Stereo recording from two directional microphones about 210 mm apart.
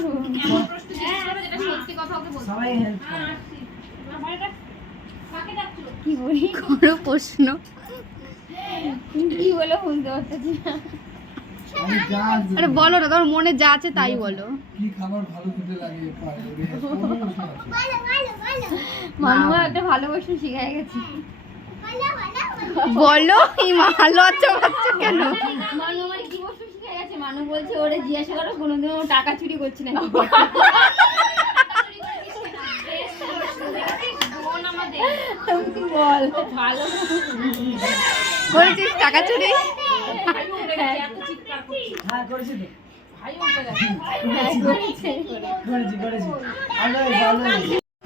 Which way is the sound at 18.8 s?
15° right (ahead or behind).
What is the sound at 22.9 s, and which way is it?
A woman's voice, 5° left (ahead or behind).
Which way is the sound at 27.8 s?
15° right (ahead or behind).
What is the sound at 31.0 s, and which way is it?
Snicker, centre (ahead or behind).